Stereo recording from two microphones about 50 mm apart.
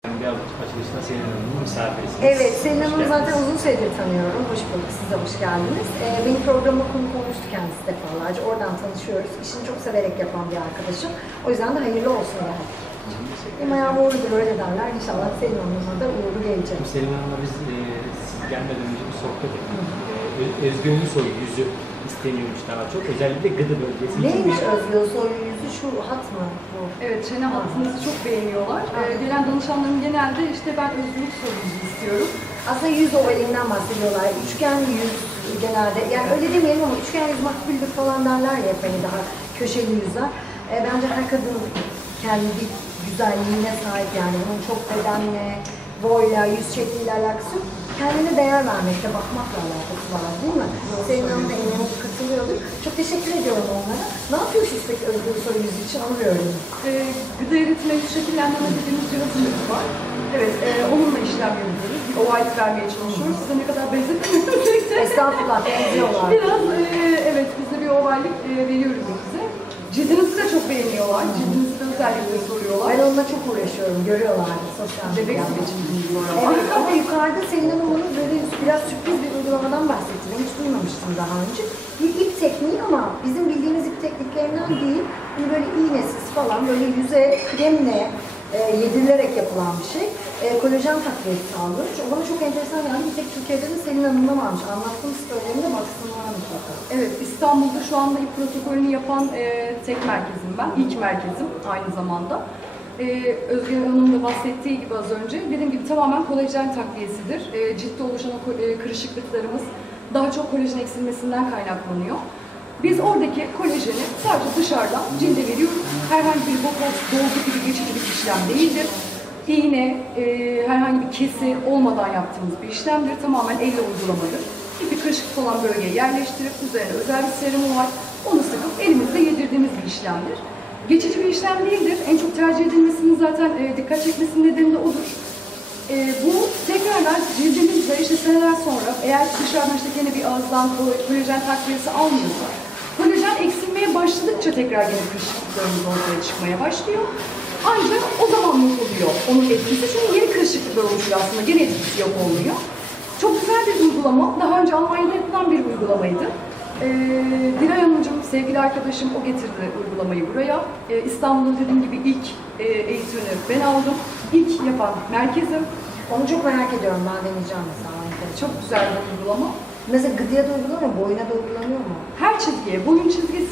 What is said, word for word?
Bir açılışta Selin Hanım'ın misafirisiniz. Evet, Selin Hanım'ı zaten uzun süredir tanıyorum. Hoş bulduk, siz de hoş geldiniz. Ee, benim programıma konuk olmuştu kendisi defalarca. Oradan tanışıyoruz. İşini çok severek yapan bir arkadaşım. O yüzden de hayırlı olsun geldik. Benim ayağım uğurludur, öyle derler. İnşallah Selin Hanım'a da uğurlu gelecek. Selin Hanım'la biz e, siz gelmeden önce bir sohbet ettik. E, Özgün Ulusoy yüzü isteniyormuş daha çok. Özellikle gıdı bölgesi. Neymiş Özgün Ulusoy yüzü? Şu hat mı bu? Evet, çene hattınızı çok beğeniyorlar. Ee, gelen danışanlarım genelde işte ben Özgün Ulusoy yüzü istiyorum. Aslında yüz ovalinden bahsediyorlar. Üçgen yüz genelde. Yani öyle demeyelim ama üçgen yüz makbuldür falan derler ya hep hani daha köşeli yüzler. E, bence her kadın kendi güzelliğine sahip, yani bunun çok bedenle, boyla, yüz şekliyle alakası yok. Kendine değer vermekte, bakmakla alakası var, değil mi? Senin Hanım'la emeğine katılıyordur. Çok teşekkür ediyorum onlara. Ne yapıyorsunuz peki Özgün Ulusoy yüzü için, onu öğrenin. Ee, gıda eritme, yüz şekillendirme dediğimiz cihazımız var. Evet, e, onunla işlem yapıyoruz. Bir ovallik vermeye çalışıyoruz. Size ne kadar benzetmeyecek. Estağfurullah, benziyorlar. Biraz, e, evet, biz de bir ovallik e, veriyoruz size. Cildinizi de çok beğeniyorlar. Cildinizi de özellikle soruyorlar. Ben onunla çok uğraşıyorum. Görüyorlar sosyal medyada. Bebek gibi cildiniz var. Evet, ama yukarıda Selin Hanım'ın böyle biraz sürpriz bir uygulamadan bahsettim. Hiç duymamıştım daha önce. Bir ip tekniği ama bizim bildiğimiz ip tekniklerinden değil. Böyle iğnesiz falan, böyle yüze kremle e, yedirilerek yapılan bir şey. E, kolajen takviyesi sağlıyor. O bana çok enteresan geldi. Bir tek Türkiye'de de Selin Hanım'da varmış. Anlattığım sitelerinde baksınlarmış bakalım. Evet, İstanbul'da şu anda ip protokolünü yapan e, tek merkezim ben. İlk merkezim aynı zamanda. E, Özgün Hanım'ın da bahsettiği gibi az önce, dediğim gibi tamamen kolajen takviyesidir. E, ciltte oluşan o e, kırışıklıklarımız daha çok kolajen eksilmesinden kaynaklanıyor. Biz oradaki kolajeni sadece dışarıdan cilde veriyoruz. Herhangi bir botoks, dolgu gibi geçici bir işlem değildir. İğne, e, herhangi bir kesi olmadan yaptığımız bir işlemdir. Tamamen elle uygulamadır. Bir kırışıklık olan bölgeye yerleştirip üzerine özel bir serumu var. Onu sıkıp elimizde yedirdiğimiz bir işlemdir. Geçici bir işlem değildir. En çok tercih edilmesinin zaten e, dikkat çekmesinin nedeni de odur. E, bu tekrardan cildimizde işte seneler sonra eğer dışarıdan işte yine bir ağızdan kolajen takviyesi almıyorsa, kolajen eksilmeye başladıkça tekrar yine kırışıklıklarımız ortaya çıkmaya başlıyor. Ancak o zaman mı oluyor onun etkisi? Çünkü yeni kırışıklıklar oluşuyor aslında, gene etkisi yok olmuyor. Çok güzel bir uygulama, daha önce Almanya'da yapılan bir uygulamaydı. Ee, Dilay Hanımcığım, sevgili arkadaşım, o getirdi uygulamayı buraya. Ee, İstanbul'da dediğim gibi ilk e, eğitimini ben aldım. İlk yapan merkezim. Onu çok merak ediyorum, ben deneyeceğim mesela. Çok güzel bir uygulama. Mesela gıdıya da uygulanıyor mu, boyuna da uygulanıyor mu? Her çizgiye, boyun çizgisi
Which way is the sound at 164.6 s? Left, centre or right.
Centre.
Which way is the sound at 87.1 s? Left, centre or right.
Centre.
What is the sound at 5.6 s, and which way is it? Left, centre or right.
A woman's voice, left.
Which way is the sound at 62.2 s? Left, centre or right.
Centre.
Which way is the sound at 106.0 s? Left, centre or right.
Centre.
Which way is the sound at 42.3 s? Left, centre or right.
Left.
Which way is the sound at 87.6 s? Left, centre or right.
Centre.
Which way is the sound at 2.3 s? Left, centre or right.
Centre.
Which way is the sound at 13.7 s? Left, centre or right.
Centre.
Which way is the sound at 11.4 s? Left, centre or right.
Centre.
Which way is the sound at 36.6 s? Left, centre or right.
Centre.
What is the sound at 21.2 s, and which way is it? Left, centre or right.
A woman's voice, left.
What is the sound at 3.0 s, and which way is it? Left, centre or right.
A woman's voice, centre.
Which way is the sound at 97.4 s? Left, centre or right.
Centre.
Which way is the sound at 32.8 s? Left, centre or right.
Centre.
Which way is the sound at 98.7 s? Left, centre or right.
Centre.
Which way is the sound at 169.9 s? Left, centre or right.
Centre.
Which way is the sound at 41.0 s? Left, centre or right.
Centre.